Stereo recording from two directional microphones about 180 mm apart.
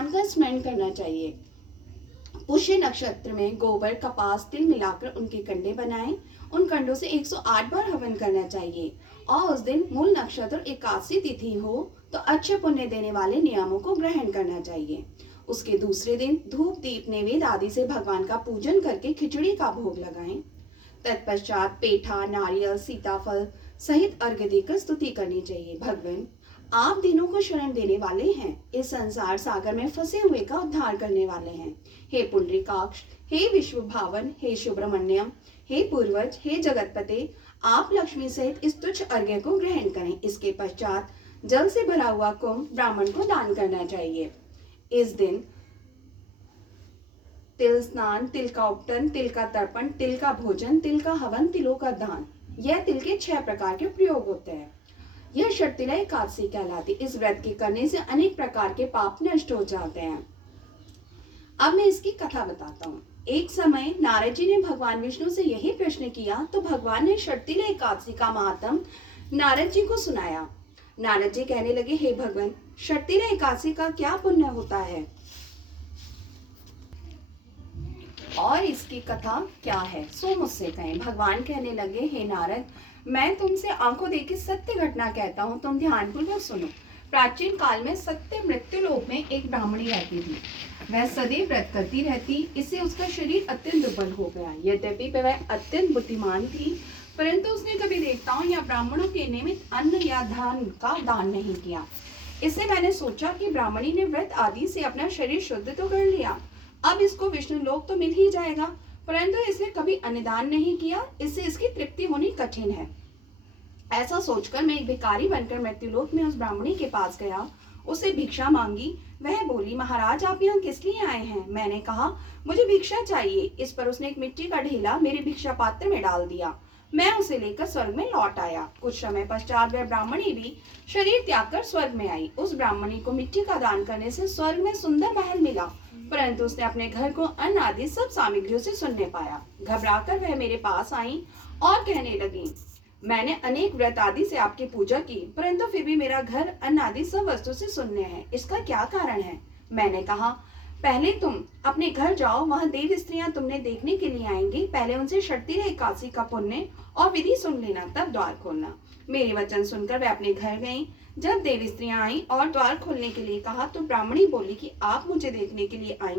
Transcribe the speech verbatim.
का स्मरण करना चाहिए। पुष्य नक्षत्र में गोबर, कपास, तिल मिलाकर उनके कंडे बनाएं। उन कंडों से एक सौ आठ बार हवन करना चाहिए और उस दिन मूल नक्षत्र एकादशी तिथि हो तो अच्छे पुण्य देने वाले नियमों को ग्रहण करना चाहिए। उसके दूसरे दिन धूप, दीप, नैवेद्य आदि से भगवान का पूजन करके खिचड़ी का भोग लगाएं। तत्पश्चात पेठा, नारियल, सीताफल सहित अर्घ्य देकर स्तुति करनी चाहिए। भगवान, आप दिनों को शरण देने वाले हैं, इस संसार सागर में फंसे हुए का उद्धार करने वाले हैं। हे पुंडरीकाक्ष, हे विश्व भावन, हे सुब्रमण्यम, हे पूर्वज, हे जगतपते, आप लक्ष्मी सहित इस तुच्छ अर्घ्य को ग्रहण करें। इसके पश्चात जल से भरा हुआ कुंभ ब्राह्मण को दान करना चाहिए। इस दिन तिल स्नान, तिल का उपटन, तिल का तर्पण, तिल का भोजन, तिल का हवन, तिलों का दान, यह तिल के छह प्रकार के प्रयोग होते हैं। यह षटतिला एकादशी कहलाती। इस व्रत के करने से अनेक प्रकार के पाप नष्ट हो जाते हैं। अब मैं इसकी कथा बताता हूँ। एक समय नारद जी ने भगवान विष्णु से यही प्रश्न किया तो भगवान ने षटतिला एकादशी का महात्म्य नारद जी को सुनाया। नारद जी कहने लगे, हे भगवान, षटतिला एकादशी का क्या पुण्य होता है और इसकी कथा क्या है, सो मुझसे कहें। भगवान कहने लगे, हे नारद, मैं तुमसे आंखों देखी सत्य घटना कहता हूँ, तुम ध्यानपूर्वक सुनो। प्राचीन काल में सत्य मृत्यु लोक में एक ब्राह्मणी रहती थी। वह सदैव व्रत करती रहती, इससे उसका शरीर अत्यंत दुर्बल हो गया। यद्यपि वह अत्यंत बुद्धिमान थी, परंतु उसने कभी देवताओं या ब्राह्मणों के निमित्त अन्न या धन का दान नहीं किया। इससे मैंने सोचा कि ब्राह्मणी ने व्रत आदि से अपना शरीर शुद्ध तो कर लिया, अब इसको विष्णु लोक तो मिल ही जाएगा, परंतु इसने कभी अन्नदान नहीं किया, इससे इसकी तृप्ति होनी कठिन है। ऐसा सोचकर मैं एक भिखारी बनकर मृत्युलोक में उस ब्राह्मणी के पास गया, उसे भिक्षा मांगी। वह बोली, महाराज, आप यहाँ किस लिए आए हैं? मैंने कहा, मुझे भिक्षा चाहिए। इस पर उसने एक मिट्टी का ढेला मेरे भिक्षा पात्र में डाल दिया। मैं उसे लेकर स्वर्ग में लौट आया। कुछ समय पश्चात वह ब्राह्मणी भी शरीर त्याग कर स्वर्ग में आई। उस ब्राह्मणी को मिट्टी का दान करने से स्वर्ग में सुंदर महल मिला, परंतु उसने अपने घर को अन्न आदि सब सामग्रियों से सुनने पाया। घबराकर वह मेरे पास आई और कहने लगी, मैंने अनेक व्रत आदि से आपकी पूजा की, परंतु फिर भी मेरा घर अन्न आदि सब वस्तु से सुनने हैं, इसका क्या कारण है? मैंने कहा, पहले तुम अपने घर जाओ, वहां देव स्त्रियां तुमने देखने के लिए आएंगी। पहले उनसे षटतिला एकादशी का पुण्य और विधि सुन लेना, तब द्वार खोलना। मेरे वचन सुनकर वह अपने घर गई। जब देव स्त्रियां आई और द्वार खोलने के लिए कहा तो ब्राह्मणी बोली कि आप मुझे देखने के लिए आई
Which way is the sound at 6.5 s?
45° left (ahead or behind).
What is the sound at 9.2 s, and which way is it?
A woman's voice, 45° left (ahead or behind).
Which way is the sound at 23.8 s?
45° left (ahead or behind).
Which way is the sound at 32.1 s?
45° left (ahead or behind).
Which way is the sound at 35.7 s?
45° left (ahead or behind).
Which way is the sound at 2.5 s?
45° left (ahead or behind).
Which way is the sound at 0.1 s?
45° left (ahead or behind).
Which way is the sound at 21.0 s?
45° left (ahead or behind).